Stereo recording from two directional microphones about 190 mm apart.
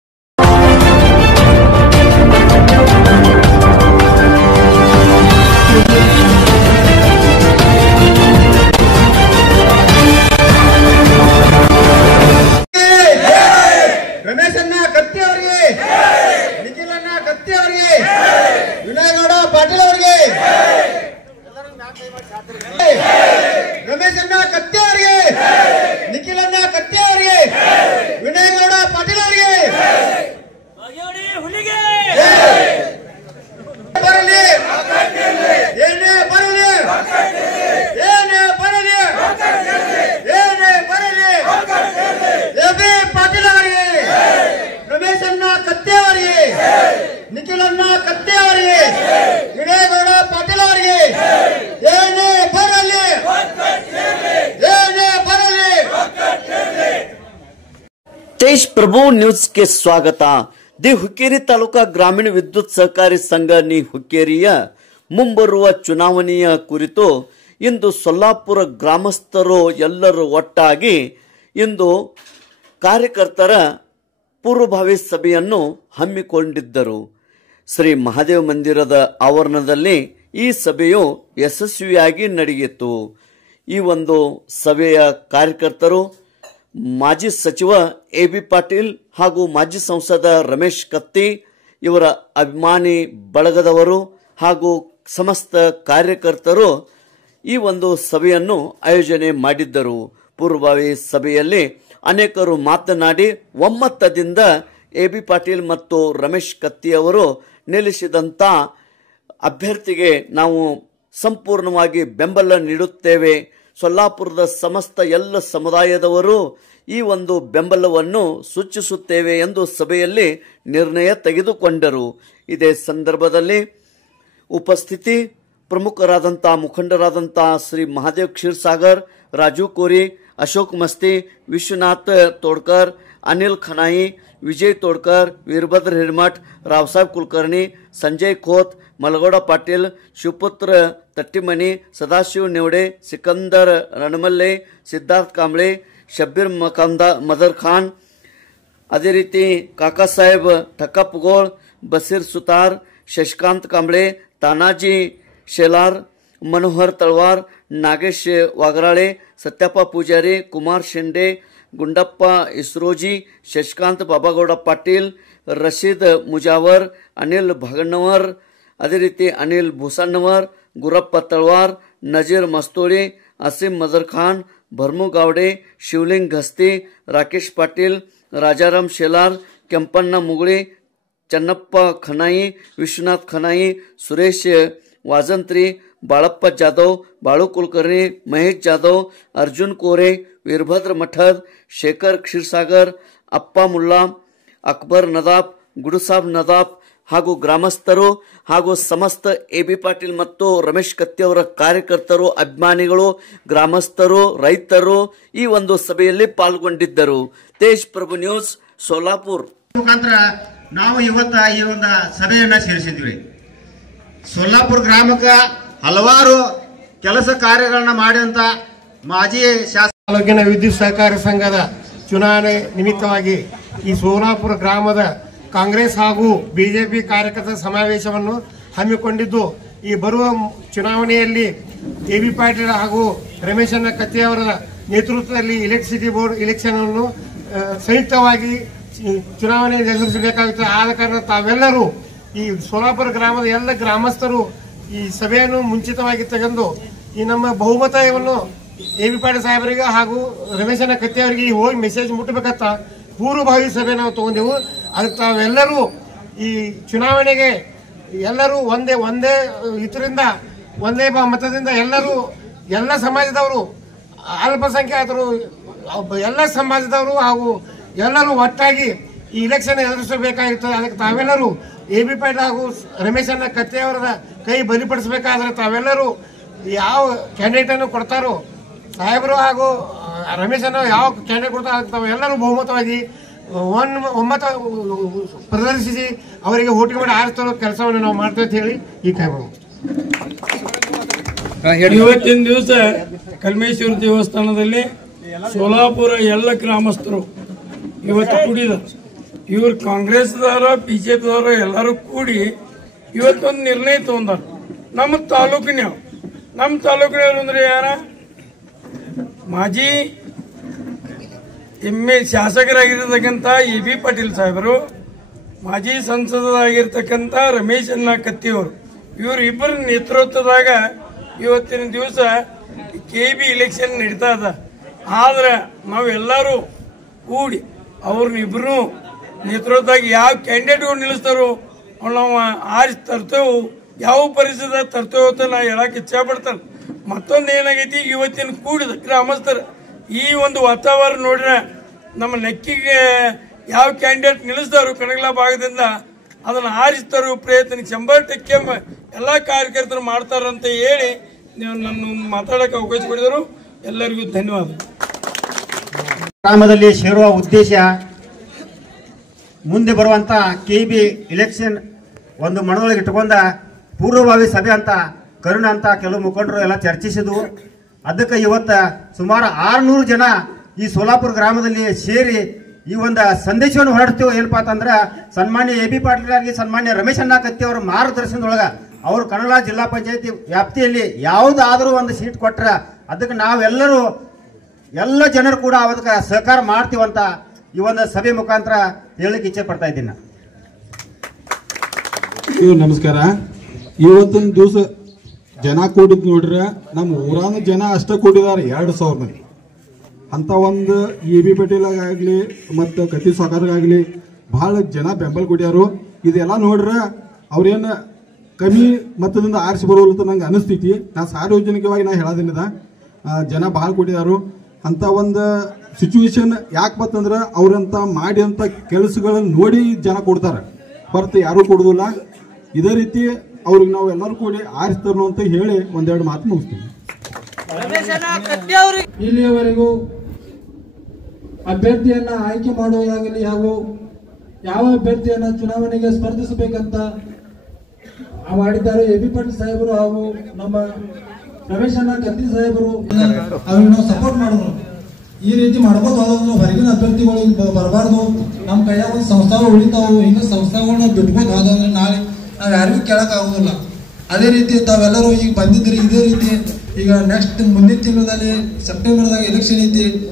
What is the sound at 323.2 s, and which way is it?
A man's voice, 20° right (ahead or behind).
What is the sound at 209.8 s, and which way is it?
A man's voice, 70° right (ahead or behind).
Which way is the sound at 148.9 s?
55° left (ahead or behind).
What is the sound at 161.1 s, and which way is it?
Speech, 55° left (ahead or behind).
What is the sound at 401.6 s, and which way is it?
A man's voice, 5° right (ahead or behind).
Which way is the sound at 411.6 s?
15° right (ahead or behind).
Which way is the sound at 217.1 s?
10° right (ahead or behind).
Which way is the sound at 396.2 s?
35° right (ahead or behind).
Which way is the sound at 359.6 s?
Centre (ahead or behind).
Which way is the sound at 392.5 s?
45° left (ahead or behind).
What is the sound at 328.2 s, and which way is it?
A man's voice, 15° right (ahead or behind).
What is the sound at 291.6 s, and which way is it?
Speech, 60° right (ahead or behind).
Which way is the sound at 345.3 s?
20° right (ahead or behind).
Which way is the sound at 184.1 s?
55° left (ahead or behind).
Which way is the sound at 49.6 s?
45° left (ahead or behind).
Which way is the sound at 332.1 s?
20° right (ahead or behind).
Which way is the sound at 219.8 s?
Centre (ahead or behind).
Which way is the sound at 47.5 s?
45° left (ahead or behind).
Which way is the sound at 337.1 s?
20° right (ahead or behind).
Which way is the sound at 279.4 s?
Centre (ahead or behind).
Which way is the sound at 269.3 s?
Centre (ahead or behind).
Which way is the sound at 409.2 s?
15° right (ahead or behind).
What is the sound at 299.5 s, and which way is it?
A man's voice, 15° right (ahead or behind).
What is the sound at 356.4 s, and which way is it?
A man's voice, 5° right (ahead or behind).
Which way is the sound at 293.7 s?
30° right (ahead or behind).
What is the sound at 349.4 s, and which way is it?
A man's voice, centre (ahead or behind).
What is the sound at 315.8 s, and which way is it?
A man's voice, 25° right (ahead or behind).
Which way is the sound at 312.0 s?
25° right (ahead or behind).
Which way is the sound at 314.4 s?
10° right (ahead or behind).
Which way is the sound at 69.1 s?
30° left (ahead or behind).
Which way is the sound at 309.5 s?
20° right (ahead or behind).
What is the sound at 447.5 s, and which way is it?
A man's voice, 5° left (ahead or behind).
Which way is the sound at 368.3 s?
Centre (ahead or behind).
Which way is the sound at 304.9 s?
10° right (ahead or behind).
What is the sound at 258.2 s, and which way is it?
A man's voice, centre (ahead or behind).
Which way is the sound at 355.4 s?
40° left (ahead or behind).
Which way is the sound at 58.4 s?
30° left (ahead or behind).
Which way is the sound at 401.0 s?
5° left (ahead or behind).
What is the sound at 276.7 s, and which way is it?
A man's voice, centre (ahead or behind).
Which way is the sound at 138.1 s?
50° left (ahead or behind).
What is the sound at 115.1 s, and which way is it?
A man's voice, 35° left (ahead or behind).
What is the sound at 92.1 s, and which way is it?
A man's voice, 35° left (ahead or behind).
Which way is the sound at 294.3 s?
5° left (ahead or behind).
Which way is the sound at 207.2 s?
45° left (ahead or behind).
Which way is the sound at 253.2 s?
Centre (ahead or behind).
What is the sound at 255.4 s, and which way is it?
A man's voice, centre (ahead or behind).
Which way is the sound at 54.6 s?
50° left (ahead or behind).